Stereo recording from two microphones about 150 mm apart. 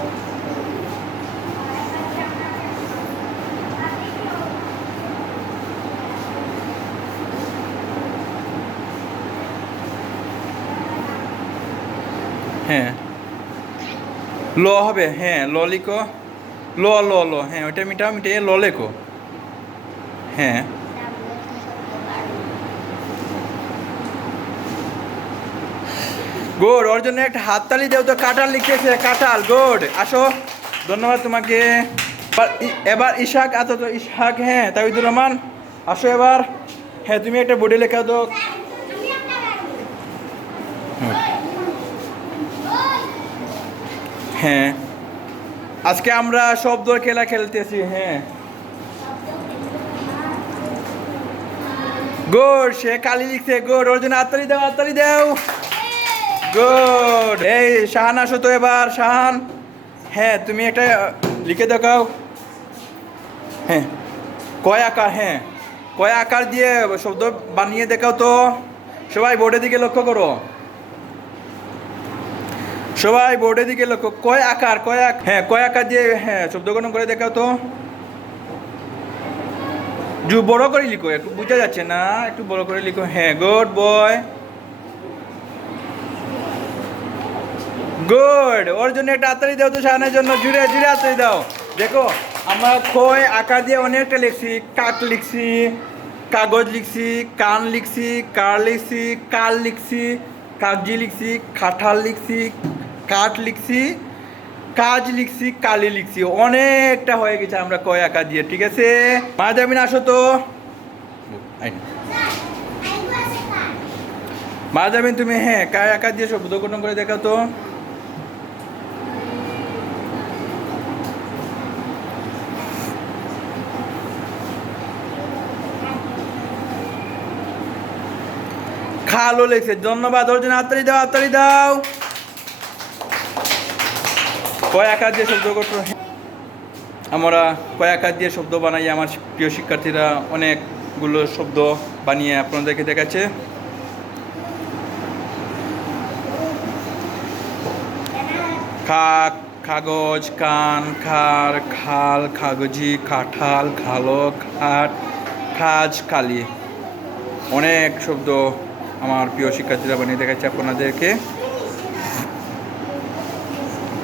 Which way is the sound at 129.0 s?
5° left (ahead or behind).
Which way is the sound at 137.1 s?
5° left (ahead or behind).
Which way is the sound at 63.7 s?
5° right (ahead or behind).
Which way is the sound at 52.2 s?
10° left (ahead or behind).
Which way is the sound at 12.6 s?
5° left (ahead or behind).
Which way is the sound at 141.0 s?
5° left (ahead or behind).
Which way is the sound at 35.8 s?
20° left (ahead or behind).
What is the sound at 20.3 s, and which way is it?
Speech, 5° left (ahead or behind).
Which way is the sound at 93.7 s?
15° left (ahead or behind).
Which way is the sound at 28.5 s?
15° left (ahead or behind).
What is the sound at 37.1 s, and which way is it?
A man's voice, 5° right (ahead or behind).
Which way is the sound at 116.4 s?
25° left (ahead or behind).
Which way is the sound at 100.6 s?
15° left (ahead or behind).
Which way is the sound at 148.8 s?
10° left (ahead or behind).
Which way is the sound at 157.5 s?
10° left (ahead or behind).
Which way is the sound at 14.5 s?
5° left (ahead or behind).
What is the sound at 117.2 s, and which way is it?
Speech, 15° left (ahead or behind).